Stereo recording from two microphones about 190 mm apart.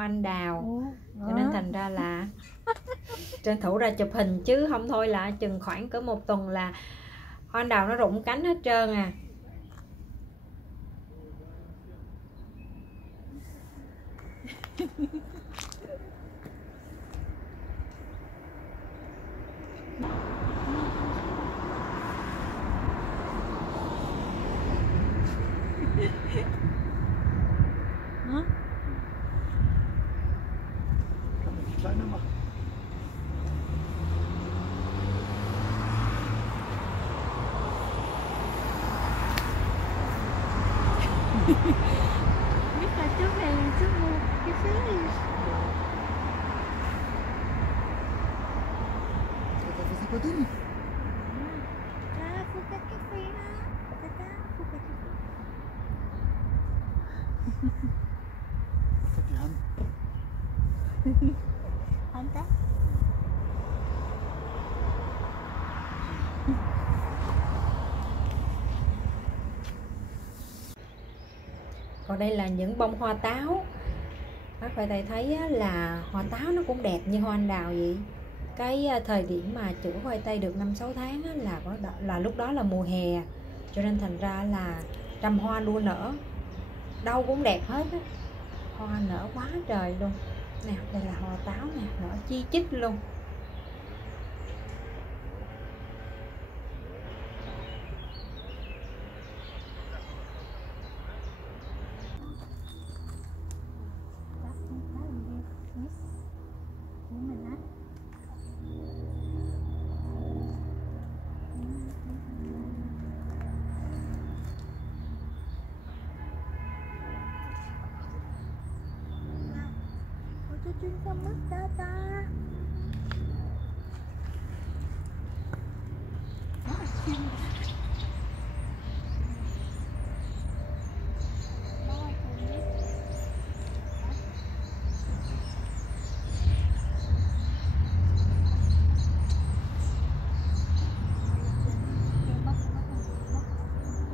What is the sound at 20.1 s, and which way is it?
Vehicle, 25° left (ahead or behind).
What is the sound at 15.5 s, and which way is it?
Biting, 5° right (ahead or behind).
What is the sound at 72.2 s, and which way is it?
A woman's voice, 5° left (ahead or behind).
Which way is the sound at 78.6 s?
10° left (ahead or behind).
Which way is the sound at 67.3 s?
15° right (ahead or behind).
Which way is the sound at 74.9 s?
10° left (ahead or behind).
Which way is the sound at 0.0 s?
5° left (ahead or behind).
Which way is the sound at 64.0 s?
25° left (ahead or behind).